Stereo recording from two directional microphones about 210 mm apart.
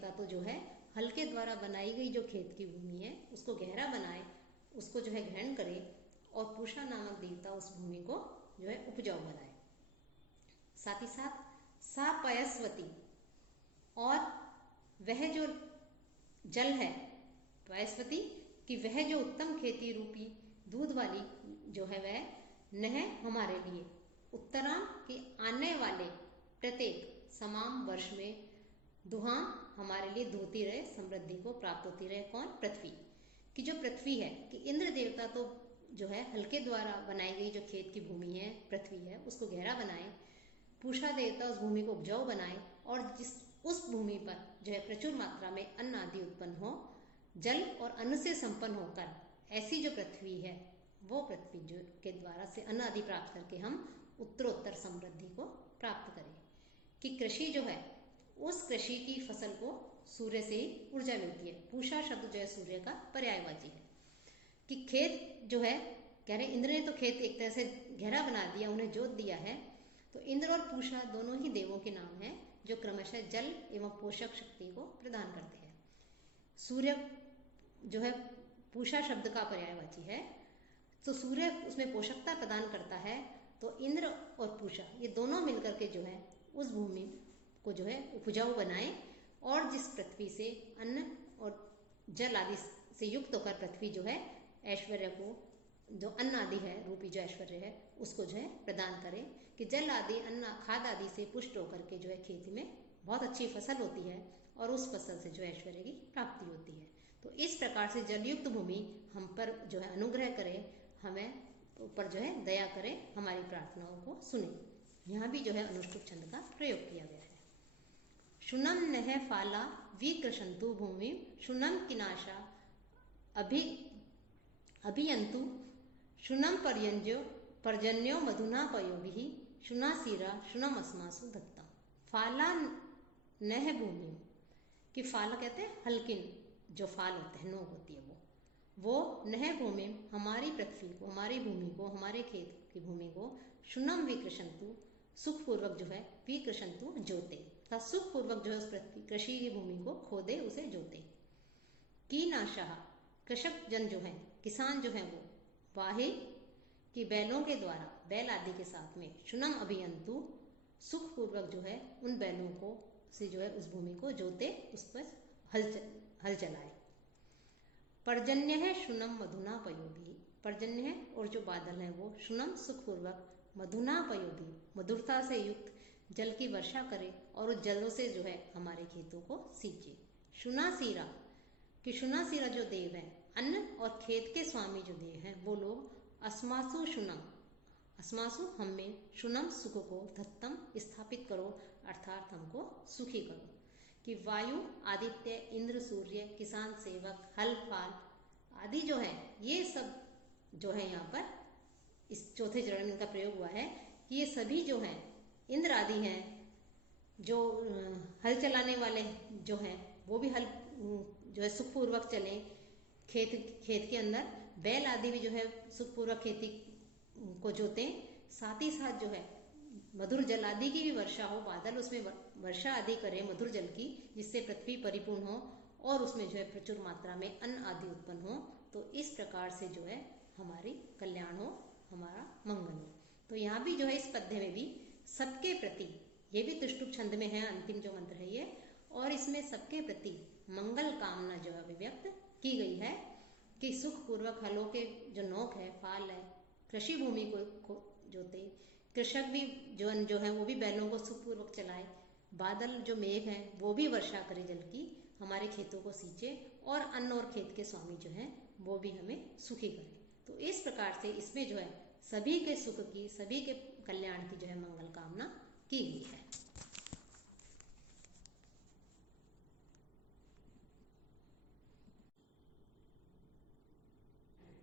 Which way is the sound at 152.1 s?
50° right (ahead or behind).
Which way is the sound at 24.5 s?
45° right (ahead or behind).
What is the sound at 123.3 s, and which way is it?
A woman's voice, 50° right (ahead or behind).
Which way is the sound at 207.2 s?
45° right (ahead or behind).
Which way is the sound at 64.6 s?
50° right (ahead or behind).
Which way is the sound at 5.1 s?
45° right (ahead or behind).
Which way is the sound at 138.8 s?
50° right (ahead or behind).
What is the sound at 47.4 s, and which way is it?
A woman's voice, 45° right (ahead or behind).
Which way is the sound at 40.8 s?
45° right (ahead or behind).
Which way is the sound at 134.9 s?
45° right (ahead or behind).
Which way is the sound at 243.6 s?
50° right (ahead or behind).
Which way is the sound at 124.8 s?
50° right (ahead or behind).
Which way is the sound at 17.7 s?
45° right (ahead or behind).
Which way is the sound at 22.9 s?
40° right (ahead or behind).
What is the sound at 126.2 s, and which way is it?
A woman's voice, 50° right (ahead or behind).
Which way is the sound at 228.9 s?
50° right (ahead or behind).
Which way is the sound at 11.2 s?
45° right (ahead or behind).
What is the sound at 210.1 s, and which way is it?
A woman's voice, 50° right (ahead or behind).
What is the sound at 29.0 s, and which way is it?
A woman's voice, 40° right (ahead or behind).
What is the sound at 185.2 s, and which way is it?
A woman's voice, 50° right (ahead or behind).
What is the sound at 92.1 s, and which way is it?
A woman's voice, 45° right (ahead or behind).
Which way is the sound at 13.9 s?
40° right (ahead or behind).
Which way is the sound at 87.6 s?
50° right (ahead or behind).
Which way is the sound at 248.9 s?
50° right (ahead or behind).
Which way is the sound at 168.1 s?
50° right (ahead or behind).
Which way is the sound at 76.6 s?
50° right (ahead or behind).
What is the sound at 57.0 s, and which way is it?
A woman's voice, 45° right (ahead or behind).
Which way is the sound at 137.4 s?
50° right (ahead or behind).